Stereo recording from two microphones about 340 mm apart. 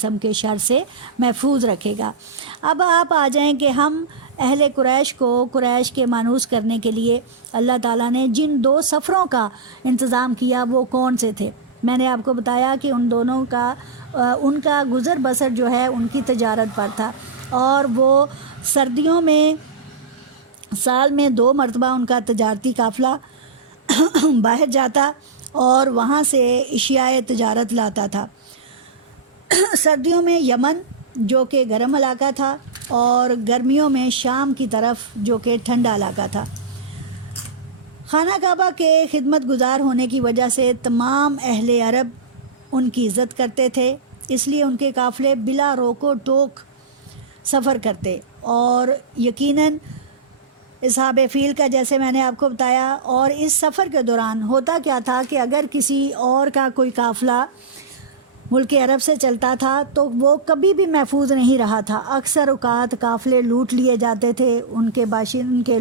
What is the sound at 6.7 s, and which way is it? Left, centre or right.
A woman's voice, right.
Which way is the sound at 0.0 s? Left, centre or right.
Centre.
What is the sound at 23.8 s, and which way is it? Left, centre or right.
Speech, centre.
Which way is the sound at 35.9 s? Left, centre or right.
Right.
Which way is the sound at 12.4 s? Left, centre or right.
Centre.